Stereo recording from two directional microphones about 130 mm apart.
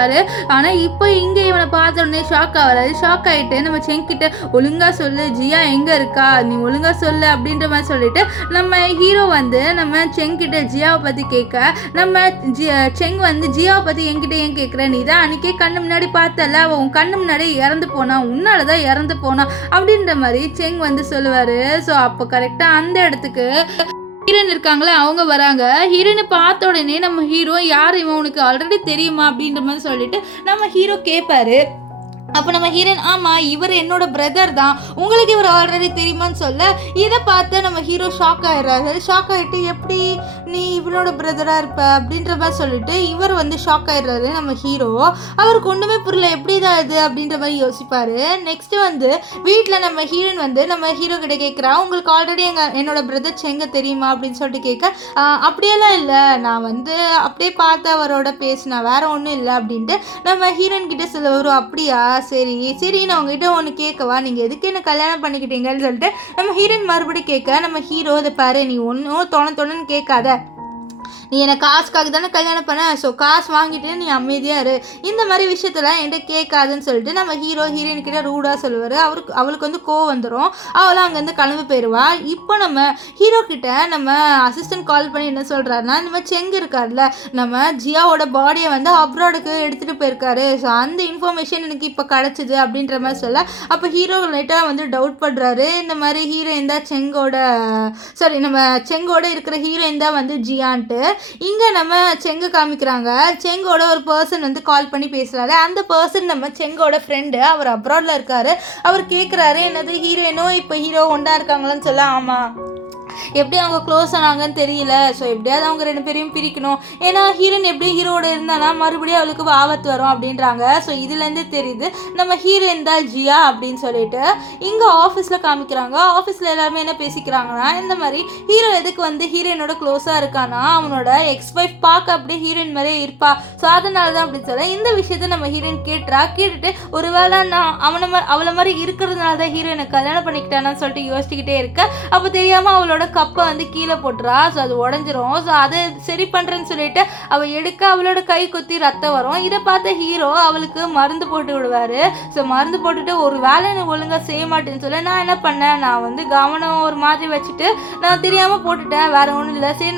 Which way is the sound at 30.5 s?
65° right (ahead or behind).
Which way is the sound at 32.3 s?
50° right (ahead or behind).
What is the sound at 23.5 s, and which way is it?
A woman's voice, 50° right (ahead or behind).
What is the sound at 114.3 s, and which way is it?
A woman's voice, 25° right (ahead or behind).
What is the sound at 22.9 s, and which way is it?
A woman's voice, 25° right (ahead or behind).